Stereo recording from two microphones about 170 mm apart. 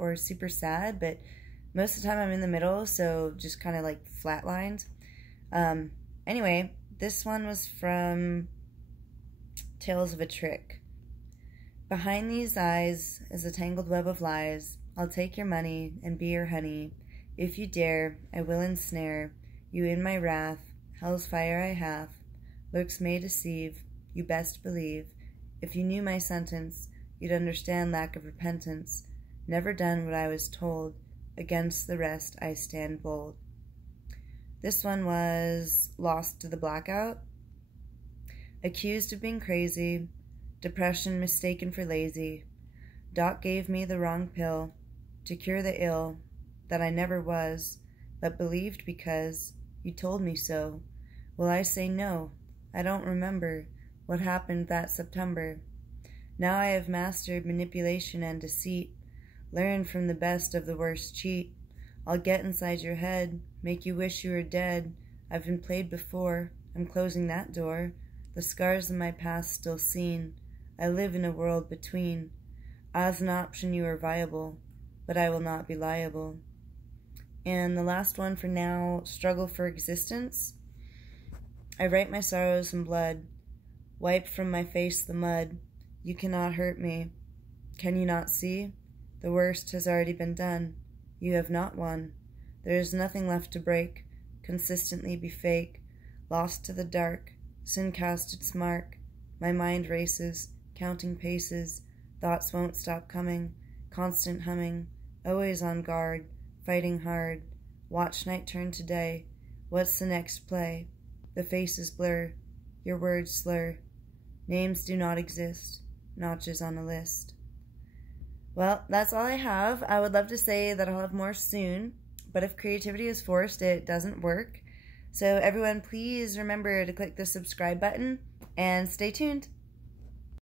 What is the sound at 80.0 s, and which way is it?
A woman's voice, 25° right (ahead or behind).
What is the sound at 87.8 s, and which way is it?
A woman's voice, 10° right (ahead or behind).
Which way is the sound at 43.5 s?
10° right (ahead or behind).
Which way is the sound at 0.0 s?
10° right (ahead or behind).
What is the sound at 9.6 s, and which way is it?
Speech, 10° right (ahead or behind).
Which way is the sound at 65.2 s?
10° right (ahead or behind).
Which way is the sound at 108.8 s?
10° right (ahead or behind).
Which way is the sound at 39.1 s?
10° right (ahead or behind).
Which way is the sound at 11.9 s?
10° right (ahead or behind).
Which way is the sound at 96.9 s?
15° right (ahead or behind).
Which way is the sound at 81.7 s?
10° right (ahead or behind).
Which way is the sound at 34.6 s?
10° right (ahead or behind).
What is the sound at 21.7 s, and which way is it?
A woman's voice, 10° right (ahead or behind).